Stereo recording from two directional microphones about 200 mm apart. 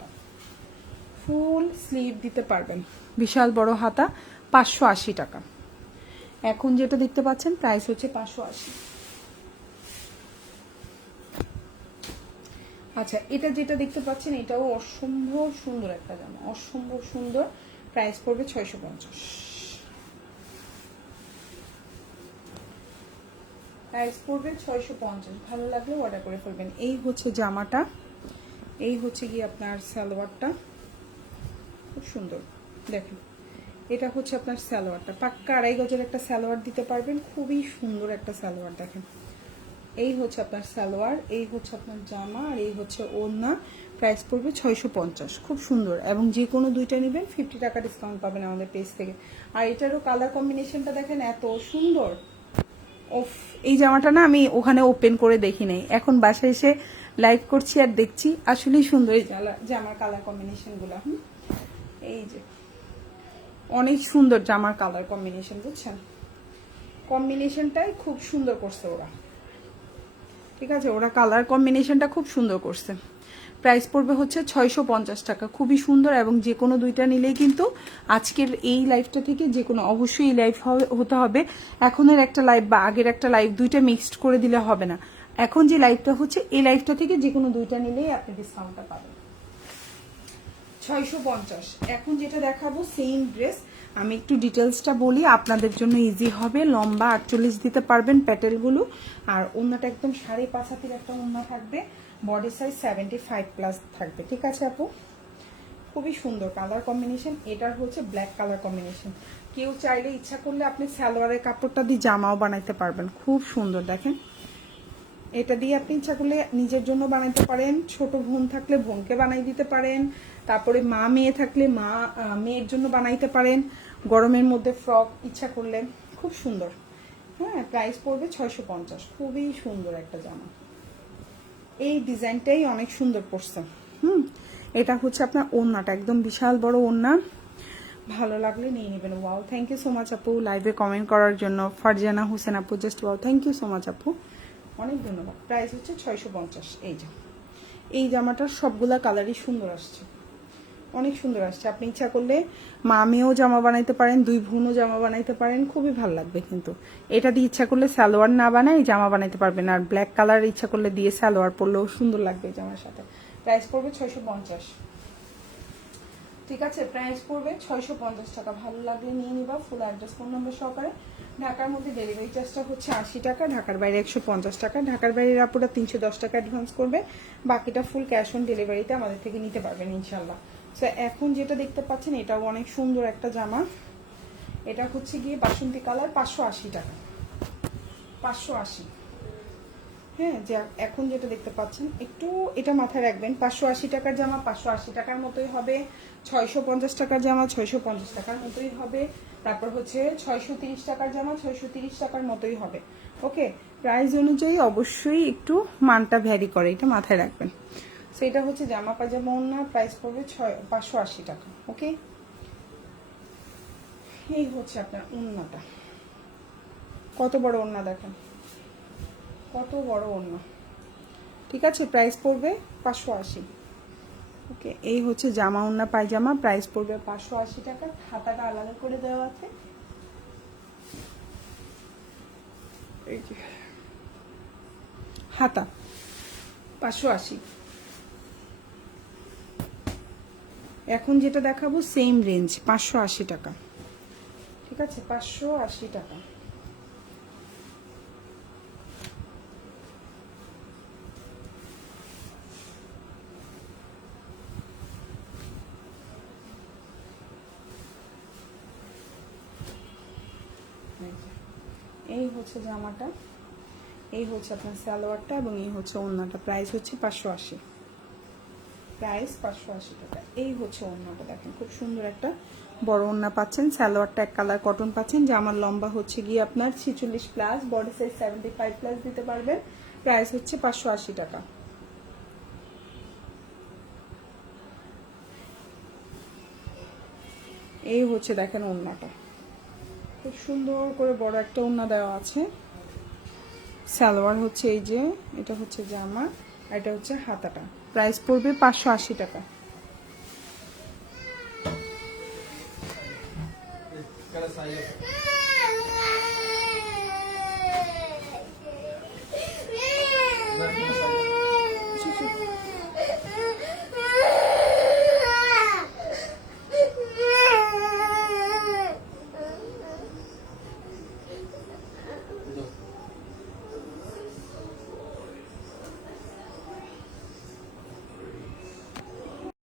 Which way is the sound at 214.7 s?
50° right (ahead or behind).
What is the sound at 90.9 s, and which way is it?
A woman's voice, 45° right (ahead or behind).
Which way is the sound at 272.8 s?
20° right (ahead or behind).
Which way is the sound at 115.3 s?
35° right (ahead or behind).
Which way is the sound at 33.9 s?
45° right (ahead or behind).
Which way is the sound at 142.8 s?
20° right (ahead or behind).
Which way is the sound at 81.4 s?
15° right (ahead or behind).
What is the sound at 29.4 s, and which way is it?
A woman's voice, 45° right (ahead or behind).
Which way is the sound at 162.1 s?
35° right (ahead or behind).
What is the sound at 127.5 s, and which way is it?
A woman's voice, 35° right (ahead or behind).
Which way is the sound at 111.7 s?
30° right (ahead or behind).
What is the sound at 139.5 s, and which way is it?
A woman's voice, 40° right (ahead or behind).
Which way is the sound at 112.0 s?
15° right (ahead or behind).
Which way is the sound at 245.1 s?
50° right (ahead or behind).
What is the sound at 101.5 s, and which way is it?
A woman's voice, 35° right (ahead or behind).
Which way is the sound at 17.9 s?
50° right (ahead or behind).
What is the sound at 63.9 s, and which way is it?
A woman's voice, 15° right (ahead or behind).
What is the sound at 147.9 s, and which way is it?
A woman's voice, 30° right (ahead or behind).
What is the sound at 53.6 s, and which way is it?
A woman's voice, 25° right (ahead or behind).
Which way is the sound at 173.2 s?
40° right (ahead or behind).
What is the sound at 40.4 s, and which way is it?
A woman's voice, 45° right (ahead or behind).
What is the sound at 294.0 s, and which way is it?
A woman's voice, 30° right (ahead or behind).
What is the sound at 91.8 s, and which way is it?
A woman's voice, centre (ahead or behind).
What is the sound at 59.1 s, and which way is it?
Speech, 30° right (ahead or behind).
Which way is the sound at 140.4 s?
15° right (ahead or behind).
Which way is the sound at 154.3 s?
40° right (ahead or behind).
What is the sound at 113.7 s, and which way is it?
A woman's voice, 25° right (ahead or behind).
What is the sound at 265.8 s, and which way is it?
A woman's voice, 20° right (ahead or behind).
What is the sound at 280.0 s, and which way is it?
A woman's voice, 30° right (ahead or behind).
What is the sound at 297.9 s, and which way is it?
A woman's voice, 20° right (ahead or behind).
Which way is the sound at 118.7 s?
45° right (ahead or behind).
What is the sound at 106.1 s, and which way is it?
A woman's voice, 35° right (ahead or behind).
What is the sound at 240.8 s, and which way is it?
A woman's voice, 40° right (ahead or behind).